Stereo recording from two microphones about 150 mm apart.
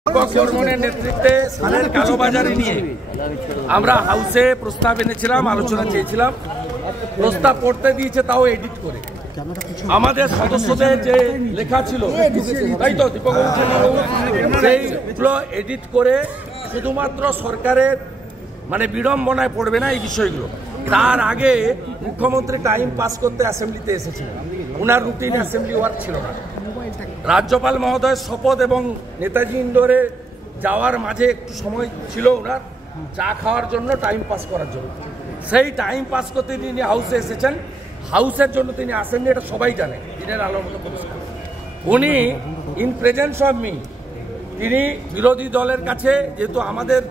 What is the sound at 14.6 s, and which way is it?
A man's voice, 10° right (ahead or behind).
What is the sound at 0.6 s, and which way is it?
A man's voice, 10° right (ahead or behind).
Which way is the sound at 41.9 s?
10° right (ahead or behind).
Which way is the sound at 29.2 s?
15° right (ahead or behind).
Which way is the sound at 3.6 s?
10° right (ahead or behind).